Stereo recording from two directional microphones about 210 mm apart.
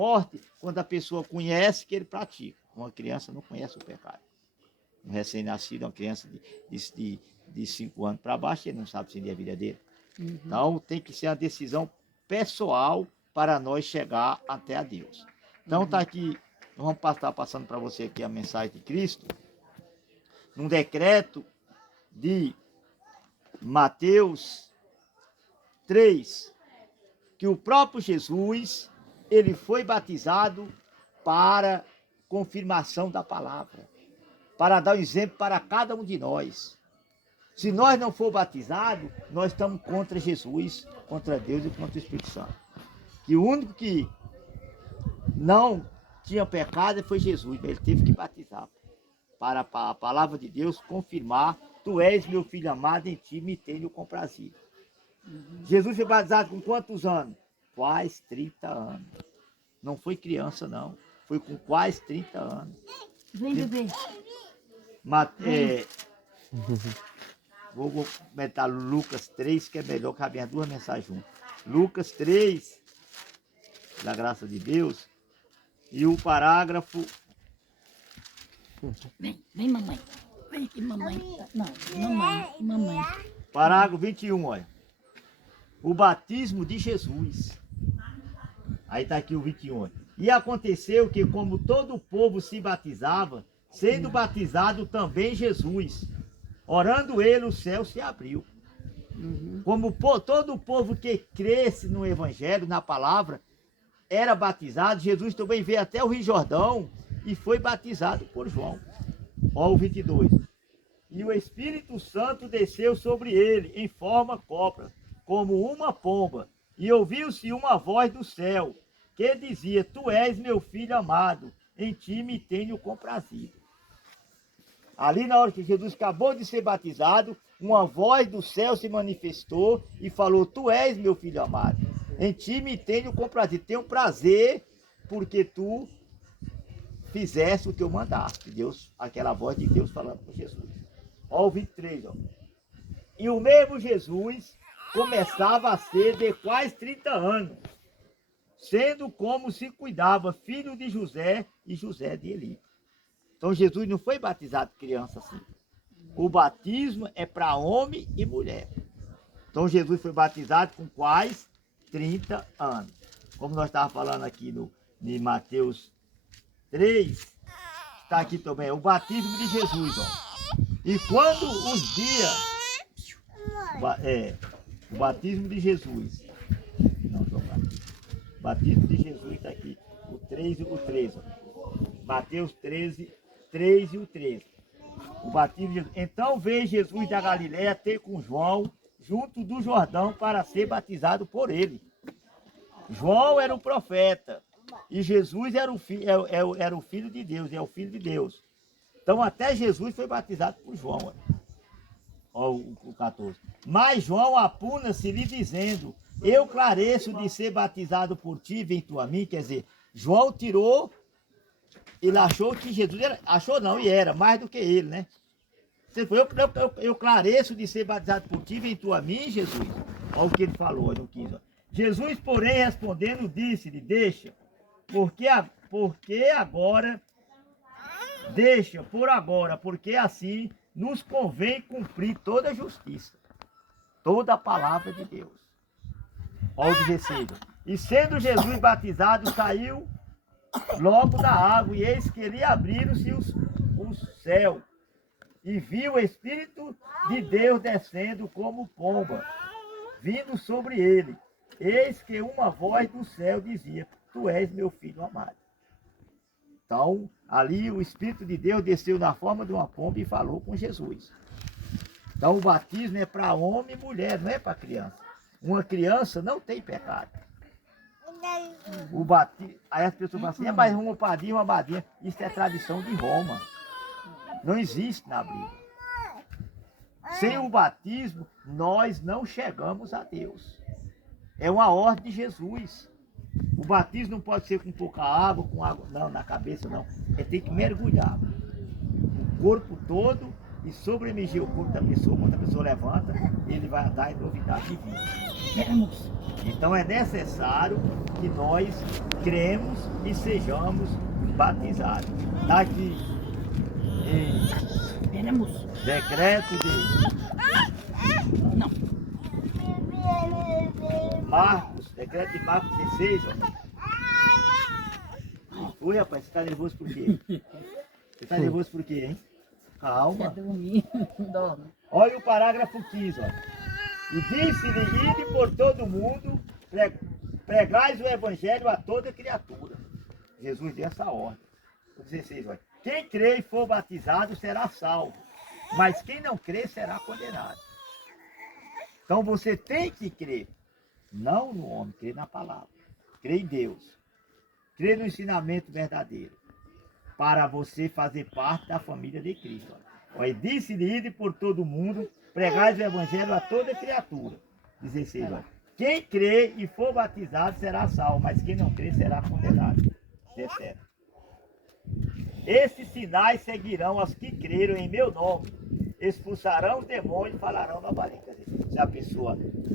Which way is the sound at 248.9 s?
45° right (ahead or behind).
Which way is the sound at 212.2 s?
35° right (ahead or behind).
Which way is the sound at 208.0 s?
20° right (ahead or behind).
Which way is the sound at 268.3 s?
Centre (ahead or behind).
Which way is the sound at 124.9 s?
15° right (ahead or behind).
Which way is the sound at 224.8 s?
65° right (ahead or behind).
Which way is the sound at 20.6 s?
Centre (ahead or behind).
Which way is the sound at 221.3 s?
50° right (ahead or behind).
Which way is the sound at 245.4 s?
50° right (ahead or behind).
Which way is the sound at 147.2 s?
Centre (ahead or behind).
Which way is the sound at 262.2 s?
50° right (ahead or behind).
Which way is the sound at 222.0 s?
50° right (ahead or behind).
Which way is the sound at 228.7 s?
55° right (ahead or behind).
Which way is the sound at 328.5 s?
35° right (ahead or behind).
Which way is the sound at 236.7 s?
35° right (ahead or behind).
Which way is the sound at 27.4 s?
Centre (ahead or behind).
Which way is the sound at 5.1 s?
Centre (ahead or behind).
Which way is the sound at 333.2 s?
15° right (ahead or behind).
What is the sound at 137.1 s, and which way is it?
A man's voice, 15° right (ahead or behind).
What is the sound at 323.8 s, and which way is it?
Cat, centre (ahead or behind).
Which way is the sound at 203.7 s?
20° right (ahead or behind).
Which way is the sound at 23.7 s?
Centre (ahead or behind).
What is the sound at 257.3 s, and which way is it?
Speech, 45° right (ahead or behind).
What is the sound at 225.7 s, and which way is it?
Speech, 45° right (ahead or behind).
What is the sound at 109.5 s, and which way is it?
Speech, 5° right (ahead or behind).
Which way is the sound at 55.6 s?
10° right (ahead or behind).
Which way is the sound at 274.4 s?
35° right (ahead or behind).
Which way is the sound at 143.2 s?
15° right (ahead or behind).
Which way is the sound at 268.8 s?
35° right (ahead or behind).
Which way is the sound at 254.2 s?
50° right (ahead or behind).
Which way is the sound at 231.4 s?
40° right (ahead or behind).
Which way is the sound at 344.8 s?
50° right (ahead or behind).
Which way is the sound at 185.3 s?
10° right (ahead or behind).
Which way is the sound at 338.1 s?
55° right (ahead or behind).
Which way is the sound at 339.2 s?
55° right (ahead or behind).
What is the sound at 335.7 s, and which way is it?
Speech, 55° right (ahead or behind).